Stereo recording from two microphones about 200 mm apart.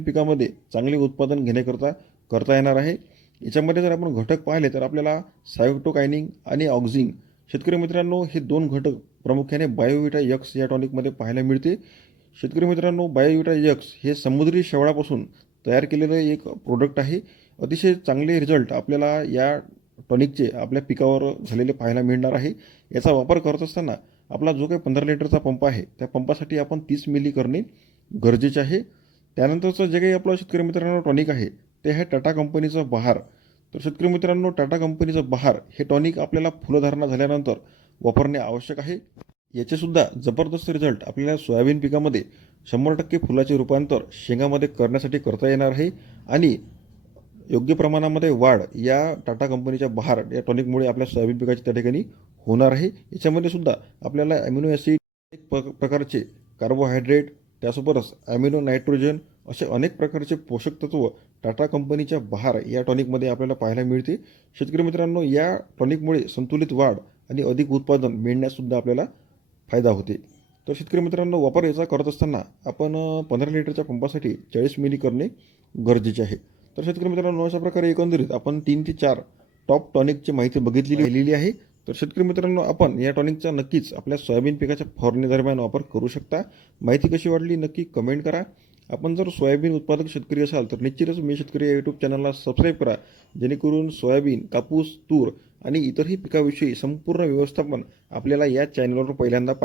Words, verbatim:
पिकामध्ये चांगले उत्पादन घेण्याकरता करता येणार आहे। याच्यामध्ये जर आपण घटक पाहिले तर आपल्याला सायटोकायनिन आणि ऑक्झिन, शेतकरी मित्रांनो हे दोन घटक प्रामुख्याने बायोविटा एक्स या टॉनिकमध्ये पाहायला मिळते। शेतकरी मित्रांनो बायोविटा एक्स हे समुद्री शेवाळापासून तयार केलेलं एक प्रोडक्ट आहे। अतिशय चांगले रिझल्ट आपल्याला या टॉनिकचे आपल्या पिकावर झालेले पाहायला मिळणार आहे। याचा वापर करत असताना आपला जो काही पंधरा लिटरचा पंप आहे त्या पंपासाठी आपण तीस मिली करणे गरजेचे आहे। त्यानंतरचं जे काही आपलं शेतकरी मित्रांनो टॉनिक आहे ते आहे टाटा कंपनीचं बहार। तर शेतकरी मित्रांनो टाटा कंपनीचं बहार हे टॉनिक आपल्याला फुलधारणा झाल्यानंतर वापरणे आवश्यक आहे। याचेसुद्धा जबरदस्त रिझल्ट आपल्याला सोयाबीन पिकामध्ये शंभर टक्के फुलाचे रूपांतर शेंगामध्ये करण्यासाठी करता येणार आहे आणि योग्य प्रमाणामध्ये वाढ या टाटा कंपनीच्या बहार या टॉनिकमुळे आपल्या सोयाबीन पिकाची त्या ठिकाणी होणार आहे। याच्यामध्ये सुद्धा आपल्याला ॲमिनो ॲसिड, एक प्रकारचे कार्बोहायड्रेट, त्यासोबतच ॲमिनो नायट्रोजन असे अनेक प्रकारचे पोषक तत्व टाटा कंपनीच्या बहार या टॉनिकमध्ये आपल्याला पाहायला मिळते। शेतकरी मित्रांनो या टॉनिकमुळे संतुलित वाढ आणि अधिक उत्पादन मिळण्यासुद्धा आपल्याला फायदा होते। तर शेतकरी मित्रांनो वापर याचा करत असताना आपण पंधरा लिटरच्या पंपासाठी चाळीस मिली करणे गरजेचे आहे। तर शेतकरी मित्रांनो अशा प्रकारे एकंदरीत आपण तीन ते चार टॉप टॉनिकची माहिती बघितलेली आहे। तर शेतकरी मित्रांनो आपण या टॉनिकचा नक्कीच आपल्या सोयाबीन पिकाच्या फवारणी दरम्यान वापर करू शकता। माहिती कशी वाटली नक्की कमेंट करा। आपण जर सोयाबीन उत्पादक शेतकरी असाल तर निश्चितच मी शेतकरी या यूट्यूब चॅनलला सबस्क्राईब करा, जेणेकरून सोयाबीन, कापूस, तूर आणि इतरही पिकाविषयी संपूर्ण व्यवस्थापन आपल्याला या चॅनलवर पहिल्यांदा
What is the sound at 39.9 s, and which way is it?
Speech, 40° right (ahead or behind).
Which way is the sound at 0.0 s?
40° right (ahead or behind).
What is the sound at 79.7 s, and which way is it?
Speech, 35° right (ahead or behind).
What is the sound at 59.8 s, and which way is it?
Speech, 40° right (ahead or behind).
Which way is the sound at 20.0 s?
45° right (ahead or behind).